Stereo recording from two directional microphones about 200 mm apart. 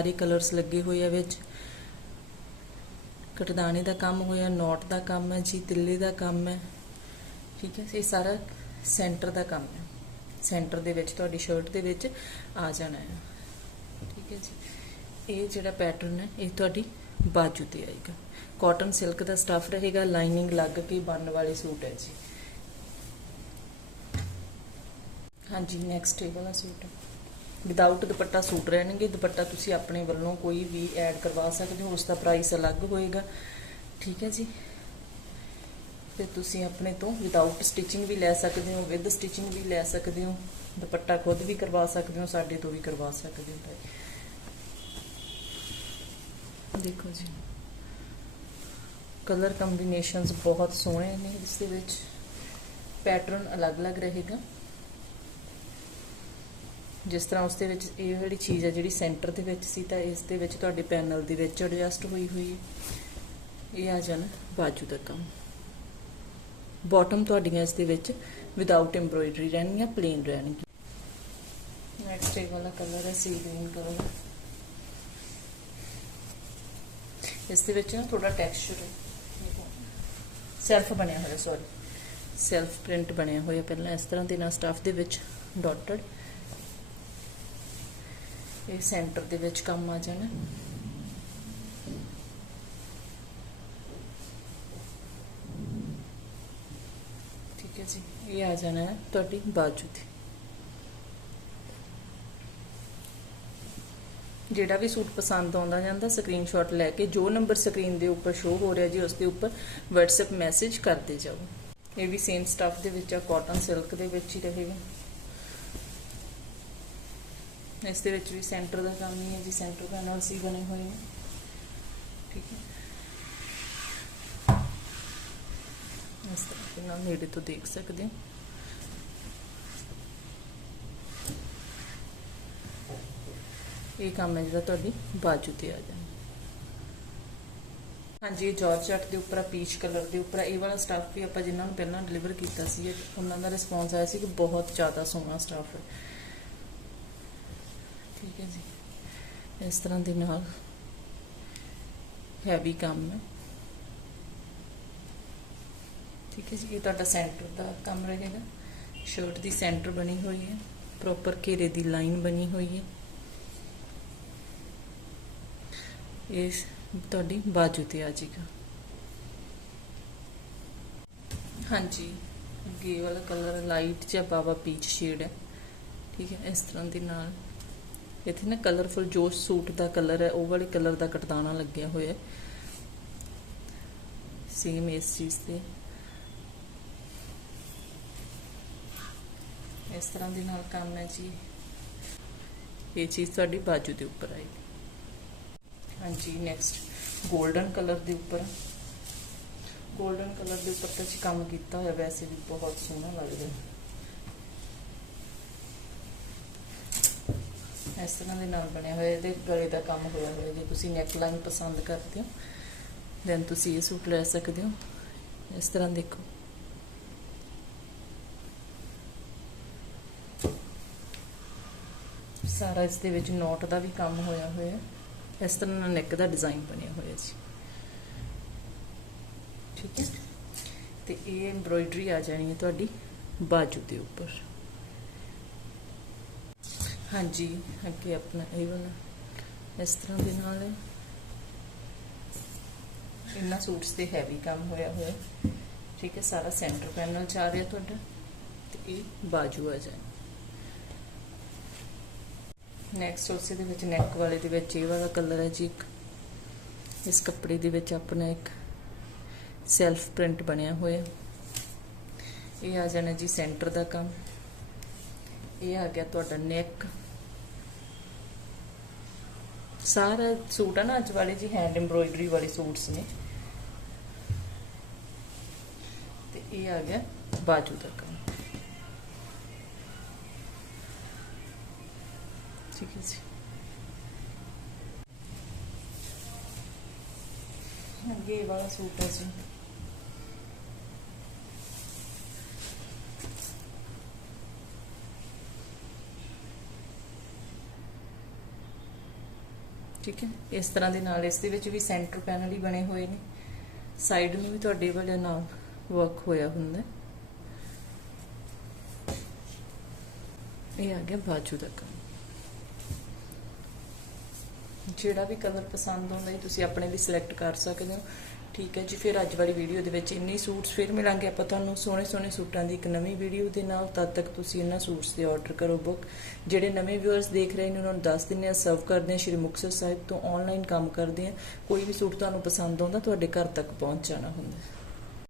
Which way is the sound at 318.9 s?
55° left (ahead or behind).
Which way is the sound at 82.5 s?
55° left (ahead or behind).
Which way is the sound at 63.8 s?
55° left (ahead or behind).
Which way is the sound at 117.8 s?
55° left (ahead or behind).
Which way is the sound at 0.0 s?
55° left (ahead or behind).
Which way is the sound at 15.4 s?
50° left (ahead or behind).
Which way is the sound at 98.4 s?
55° left (ahead or behind).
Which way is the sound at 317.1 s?
50° left (ahead or behind).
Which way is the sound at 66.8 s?
50° left (ahead or behind).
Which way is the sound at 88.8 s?
55° left (ahead or behind).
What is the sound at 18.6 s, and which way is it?
A woman's voice, 55° left (ahead or behind).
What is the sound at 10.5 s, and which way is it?
A woman's voice, 55° left (ahead or behind).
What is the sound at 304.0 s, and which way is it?
A woman's voice, 55° left (ahead or behind).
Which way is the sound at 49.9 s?
50° left (ahead or behind).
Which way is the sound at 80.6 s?
40° left (ahead or behind).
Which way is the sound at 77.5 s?
55° left (ahead or behind).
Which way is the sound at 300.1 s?
50° left (ahead or behind).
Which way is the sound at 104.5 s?
55° left (ahead or behind).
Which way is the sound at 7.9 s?
55° left (ahead or behind).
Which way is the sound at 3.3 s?
55° left (ahead or behind).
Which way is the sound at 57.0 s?
55° left (ahead or behind).